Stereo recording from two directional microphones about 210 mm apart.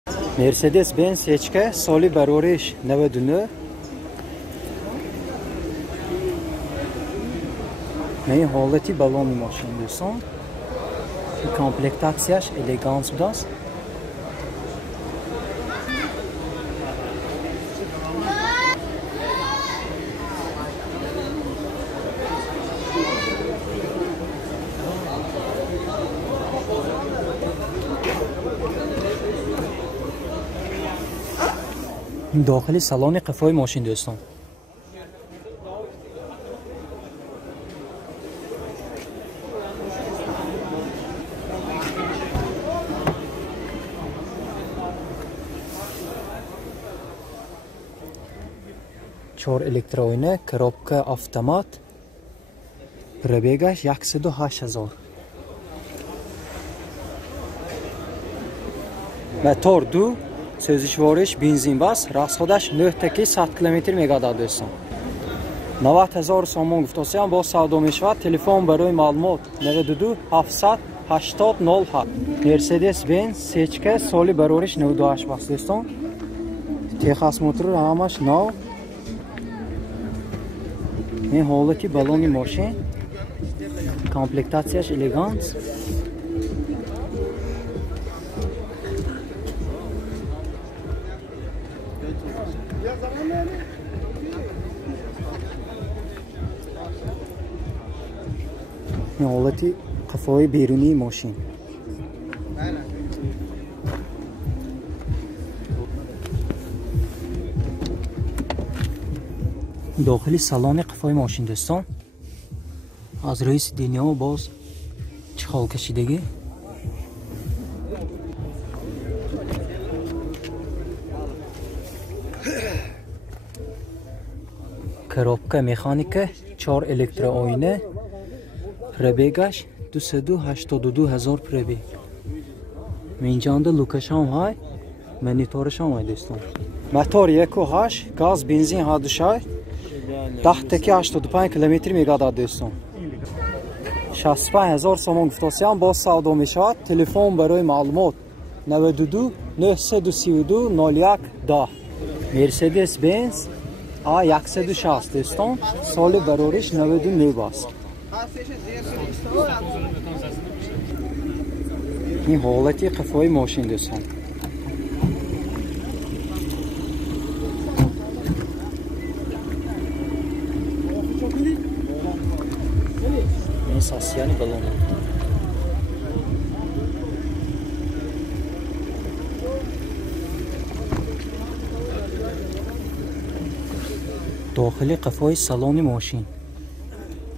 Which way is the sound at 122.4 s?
50° left (ahead or behind).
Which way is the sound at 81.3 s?
5° right (ahead or behind).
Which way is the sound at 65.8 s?
5° right (ahead or behind).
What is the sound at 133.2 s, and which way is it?
A man's voice, 5° left (ahead or behind).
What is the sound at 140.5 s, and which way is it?
Speech, 5° right (ahead or behind).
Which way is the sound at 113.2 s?
Centre (ahead or behind).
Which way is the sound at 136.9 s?
5° right (ahead or behind).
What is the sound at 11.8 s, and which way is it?
Speech, 10° right (ahead or behind).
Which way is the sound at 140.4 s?
5° right (ahead or behind).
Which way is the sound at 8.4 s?
10° right (ahead or behind).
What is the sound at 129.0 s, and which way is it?
Speech, 35° left (ahead or behind).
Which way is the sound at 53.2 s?
40° left (ahead or behind).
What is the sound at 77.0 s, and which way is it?
Speech, 20° right (ahead or behind).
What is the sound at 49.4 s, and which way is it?
Speech, 15° left (ahead or behind).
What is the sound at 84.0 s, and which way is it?
Speech, 5° right (ahead or behind).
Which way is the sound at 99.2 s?
10° right (ahead or behind).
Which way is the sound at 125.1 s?
5° right (ahead or behind).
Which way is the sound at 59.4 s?
5° right (ahead or behind).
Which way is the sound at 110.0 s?
10° right (ahead or behind).